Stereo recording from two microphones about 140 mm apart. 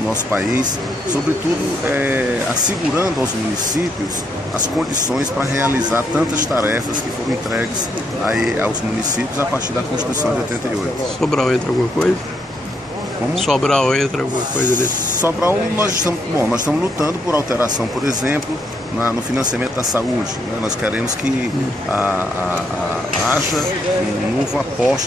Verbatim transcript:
nosso país, sobretudo é, assegurando aos municípios as condições para realizar tantas tarefas que foram entregues aí aos municípios a partir da Constituição de oitenta e oito. Sobral entra alguma coisa? Como? Sobral entra alguma coisa desse? Sobral, nós estamos, bom, nós estamos lutando por alteração, por exemplo, na, no financiamento da saúde. Né? Nós queremos que hum. a, a, a, haja um novo aporte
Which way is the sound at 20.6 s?
10° right (ahead or behind).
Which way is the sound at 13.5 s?
5° left (ahead or behind).